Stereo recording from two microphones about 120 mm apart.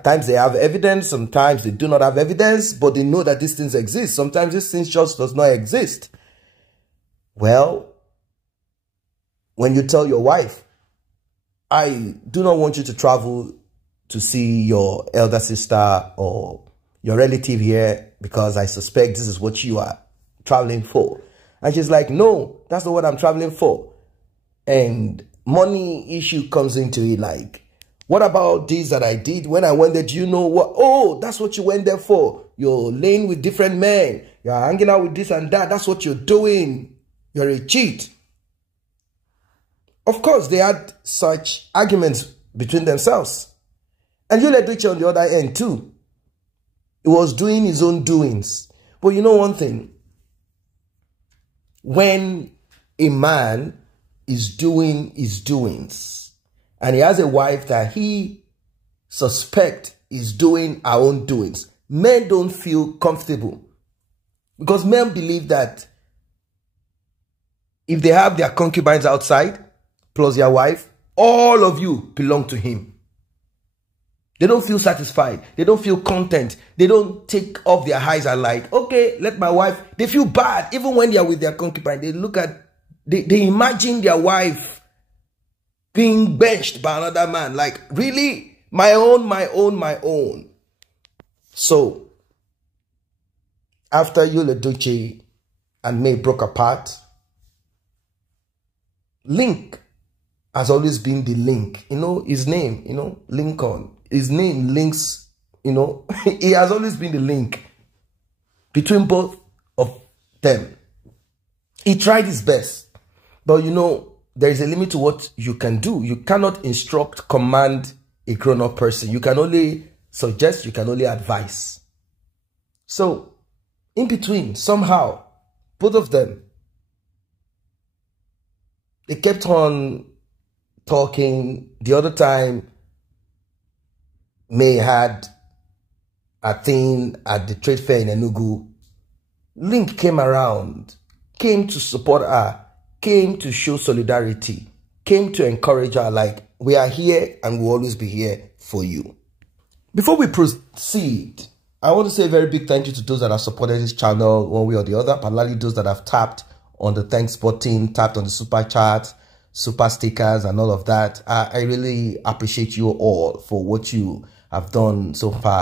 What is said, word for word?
Times they have evidence, sometimes they do not have evidence, but they know that these things exist. Sometimes these things just does not exist. Well, when you tell your wife, I do not want you to travel to see your elder sister or your relative here because I suspect this is what you are traveling for. And she's like, no, that's not what I'm traveling for. And money issue comes into it like, what about this that I did when I went there? Do you know what? Oh, that's what you went there for. You're laying with different men. You're hanging out with this and that. That's what you're doing. You're a cheat. Of course, they had such arguments between themselves. And Yul Edochie on the other end too. He was doing his own doings. But you know one thing? When a man is doing his doings, and he has a wife that he suspects is doing her own doings, men don't feel comfortable. Because men believe that if they have their concubines outside, plus their wife, all of you belong to him. They don't feel satisfied. They don't feel content. They don't take off their eyes and like, okay, let my wife. They feel bad. Even when they are with their concubine, they look at, they, they imagine their wife being benched by another man. Like, really? My own, my own, my own. So, after Yul Edochie and May broke apart, Link has always been the link. You know, his name, you know, Lincoln. His name links, you know, he has always been the link between both of them. He tried his best. But, you know, there is a limit to what you can do. You cannot instruct, command a grown-up person. You can only suggest, you can only advise. So, in between, somehow, both of them, they kept on talking. The other time, May had a thing at the trade fair in Enugu. Link came around, came to support her, came to show solidarity, came to encourage her like, we are here and we'll always be here for you. Before we proceed, I want to say a very big thank you to those that have supported this channel one way or the other, particularly those that have tapped on the thanks button, tapped on the super chat, super stickers and all of that. I, I really appreciate you all for what you have done so far.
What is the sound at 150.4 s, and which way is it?
Speech, 40° right (ahead or behind).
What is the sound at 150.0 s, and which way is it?
Speech, 20° right (ahead or behind).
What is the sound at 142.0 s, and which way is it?
Speech, 20° right (ahead or behind).